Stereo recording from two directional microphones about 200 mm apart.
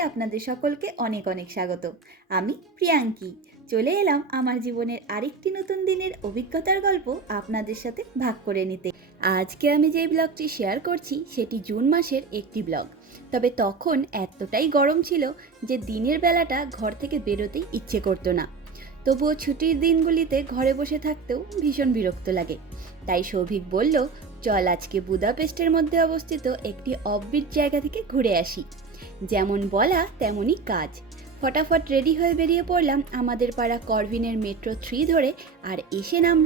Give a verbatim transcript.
আপনাদের সকলকে অনেক অনেক স্বাগত। আমি প্রিয়াঙ্কি চলে এলাম আমার জীবনের আরেকটি নতুন দিনের অভিজ্ঞতার গল্প আপনাদের সাথে ভাগ করে নিতে। আজকে আমি যে ব্লগটি শেয়ার করছি সেটি জুন মাসের একটি ব্লগ। তবে তখন এতটাই গরম ছিল যে দিনের বেলাটা ঘর থেকে বেরোতেই ইচ্ছে করতো না। তবুও ছুটির দিনগুলিতে ঘরে বসে থাকতেও ভীষণ বিরক্ত লাগে। তাই সৌভিক বলল, চল আজকে বুদাপেস্টের মধ্যে অবস্থিত একটি অফবিট জায়গা থেকে ঘুরে আসি। যেমন বলা তেমনই কাজ। ফটাফট রেডি হয়ে বেরিয়ে পড়লাম আমাদের পাড়া করভিনের মেট্রো থ্রি ধরে, আর এসে নামলাম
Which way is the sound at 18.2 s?
50° right (ahead or behind).